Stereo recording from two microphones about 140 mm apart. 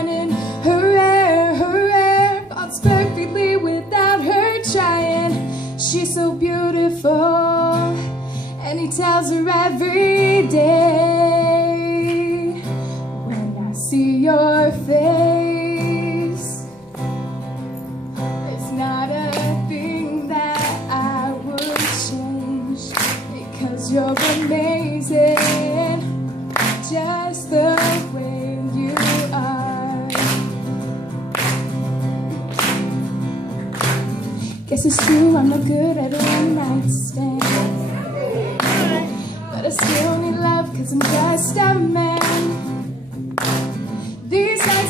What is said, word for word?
And her hair, her hair falls perfectly without her trying. She's so beautiful, and he tells her every day, when I see your face, it's not a thing that I would change, because you're amazing, just the way you are. Guess it's true, I'm not good at a one-night stand, but I still need love, cause I'm just a man. These nights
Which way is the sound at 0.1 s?
35° left (ahead or behind).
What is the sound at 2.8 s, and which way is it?
Music, 35° left (ahead or behind).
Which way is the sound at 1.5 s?
35° left (ahead or behind).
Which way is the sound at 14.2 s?
30° left (ahead or behind).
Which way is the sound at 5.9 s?
35° left (ahead or behind).